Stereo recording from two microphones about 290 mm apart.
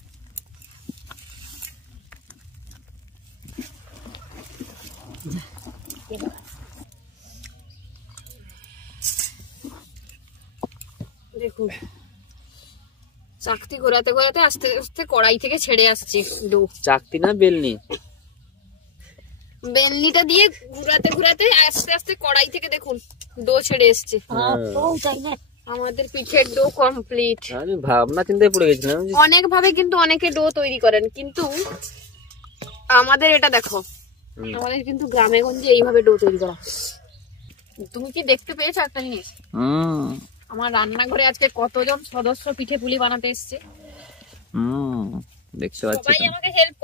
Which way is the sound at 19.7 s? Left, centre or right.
Centre.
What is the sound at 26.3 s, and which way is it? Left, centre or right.
Speech, centre.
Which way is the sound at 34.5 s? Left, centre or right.
Left.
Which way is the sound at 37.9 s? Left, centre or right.
Centre.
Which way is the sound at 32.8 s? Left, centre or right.
Centre.